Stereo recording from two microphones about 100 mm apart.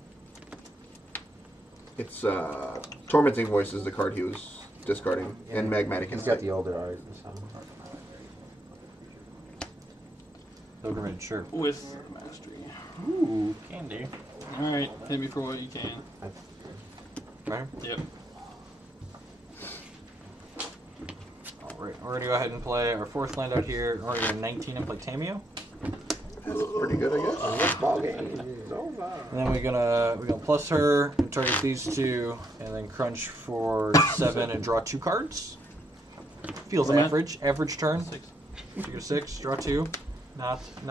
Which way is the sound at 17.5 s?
30° right (ahead or behind).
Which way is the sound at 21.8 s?
30° right (ahead or behind).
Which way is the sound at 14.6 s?
35° left (ahead or behind).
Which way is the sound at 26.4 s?
25° left (ahead or behind).